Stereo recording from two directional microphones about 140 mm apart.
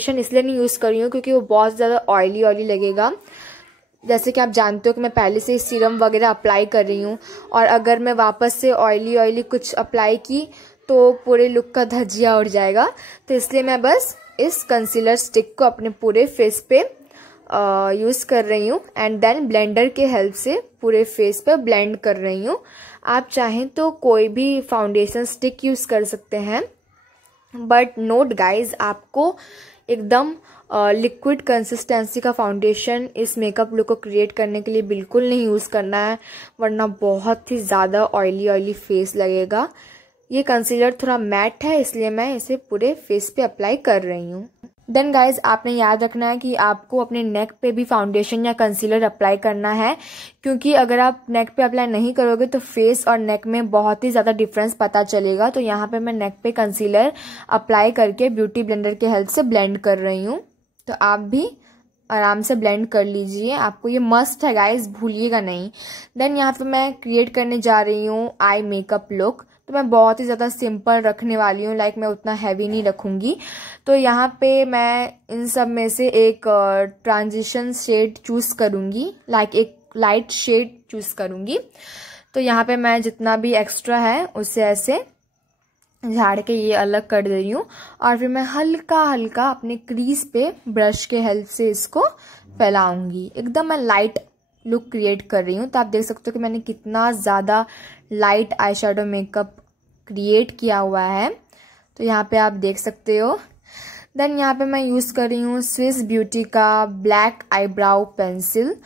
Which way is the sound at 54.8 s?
25° right (ahead or behind).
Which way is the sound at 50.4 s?
5° right (ahead or behind).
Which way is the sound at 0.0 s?
15° right (ahead or behind).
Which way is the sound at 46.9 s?
10° right (ahead or behind).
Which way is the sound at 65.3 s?
30° right (ahead or behind).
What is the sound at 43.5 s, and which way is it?
A woman's voice, 25° right (ahead or behind).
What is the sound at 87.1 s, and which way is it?
Speech, 15° right (ahead or behind).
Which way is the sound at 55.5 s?
15° right (ahead or behind).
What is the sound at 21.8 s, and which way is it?
A woman's voice, 30° right (ahead or behind).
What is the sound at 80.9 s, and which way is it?
A woman's voice, 5° right (ahead or behind).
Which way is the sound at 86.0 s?
20° right (ahead or behind).